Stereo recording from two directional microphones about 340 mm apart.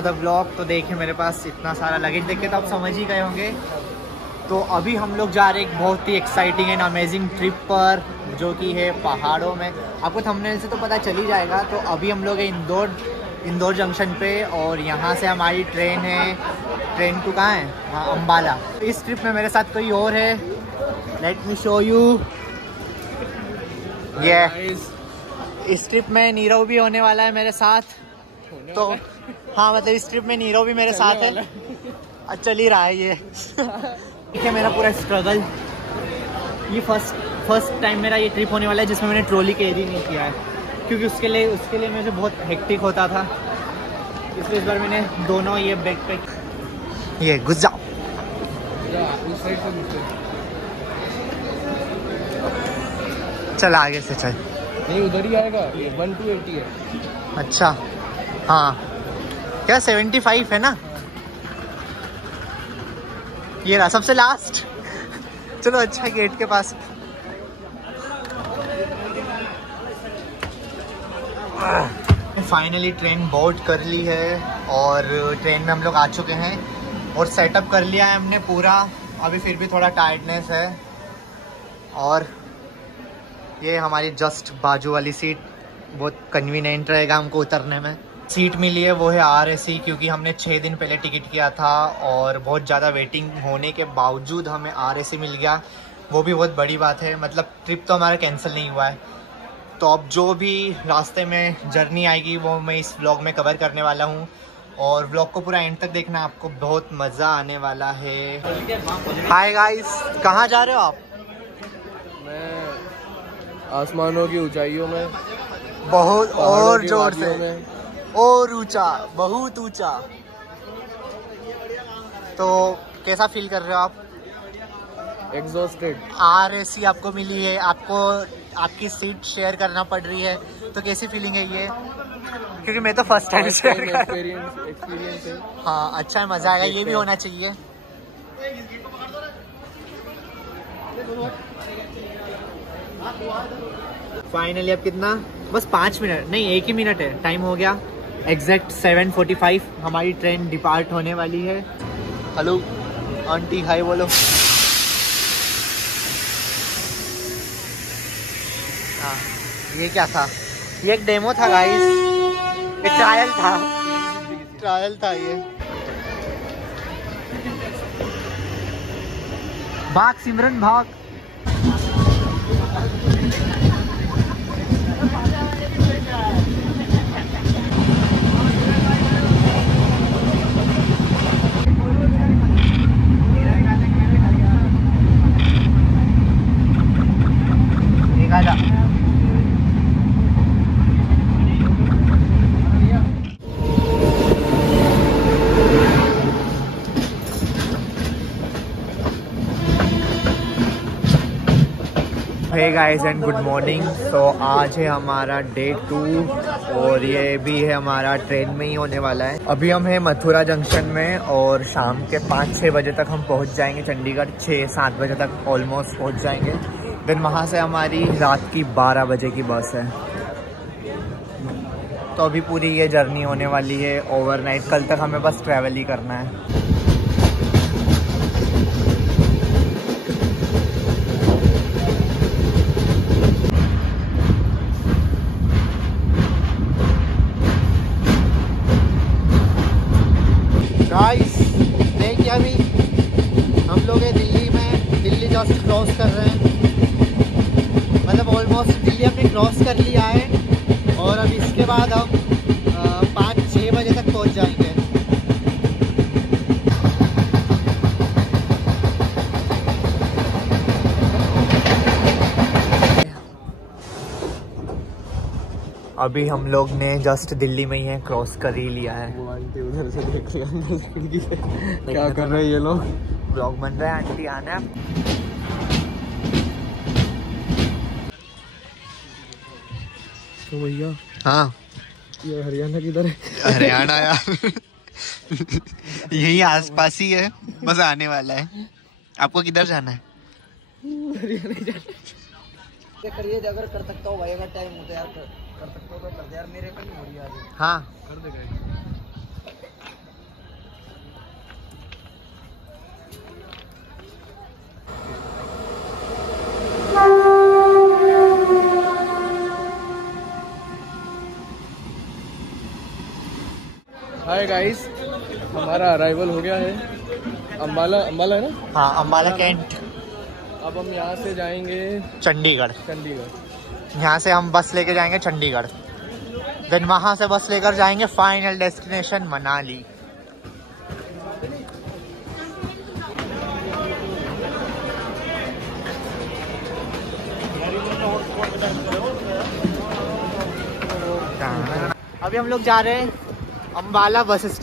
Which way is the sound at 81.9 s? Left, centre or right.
Centre.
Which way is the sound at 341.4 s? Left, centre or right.
Centre.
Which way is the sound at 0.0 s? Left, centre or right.
Centre.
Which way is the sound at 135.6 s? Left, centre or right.
Centre.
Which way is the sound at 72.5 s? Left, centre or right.
Centre.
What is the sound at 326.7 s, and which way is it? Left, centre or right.
Speech, centre.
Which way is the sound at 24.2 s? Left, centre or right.
Centre.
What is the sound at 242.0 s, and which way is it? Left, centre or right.
Vehicle, centre.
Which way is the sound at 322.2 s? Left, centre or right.
Centre.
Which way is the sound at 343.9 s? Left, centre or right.
Centre.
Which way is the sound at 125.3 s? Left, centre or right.
Centre.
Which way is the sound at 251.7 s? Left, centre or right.
Centre.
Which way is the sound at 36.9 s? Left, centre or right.
Centre.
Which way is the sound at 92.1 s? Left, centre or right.
Centre.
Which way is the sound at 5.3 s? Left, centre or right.
Centre.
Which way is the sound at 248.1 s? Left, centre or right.
Centre.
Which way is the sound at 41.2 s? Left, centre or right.
Centre.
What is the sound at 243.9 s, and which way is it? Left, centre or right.
Vehicle, centre.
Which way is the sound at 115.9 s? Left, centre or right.
Centre.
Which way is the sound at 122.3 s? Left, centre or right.
Centre.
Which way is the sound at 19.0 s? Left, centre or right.
Centre.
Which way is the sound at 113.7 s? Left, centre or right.
Centre.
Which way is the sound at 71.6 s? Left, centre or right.
Centre.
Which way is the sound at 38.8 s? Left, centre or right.
Centre.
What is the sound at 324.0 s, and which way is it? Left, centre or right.
Speech, centre.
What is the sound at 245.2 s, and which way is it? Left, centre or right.
Music, centre.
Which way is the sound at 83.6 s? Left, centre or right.
Centre.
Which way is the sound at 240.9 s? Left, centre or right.
Centre.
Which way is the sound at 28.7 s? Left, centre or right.
Centre.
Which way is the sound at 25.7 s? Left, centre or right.
Right.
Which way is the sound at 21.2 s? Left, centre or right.
Centre.